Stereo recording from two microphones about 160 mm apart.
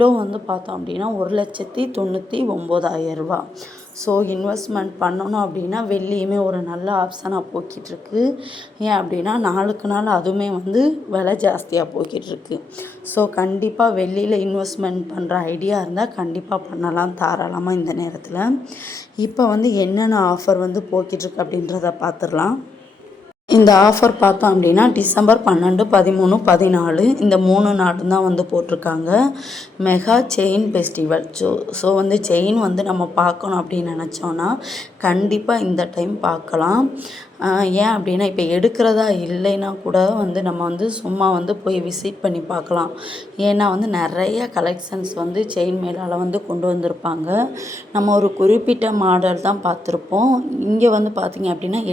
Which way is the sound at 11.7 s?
25° left (ahead or behind).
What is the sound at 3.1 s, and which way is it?
A woman's voice, centre (ahead or behind).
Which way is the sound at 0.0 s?
35° right (ahead or behind).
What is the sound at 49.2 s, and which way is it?
A woman's voice, 45° right (ahead or behind).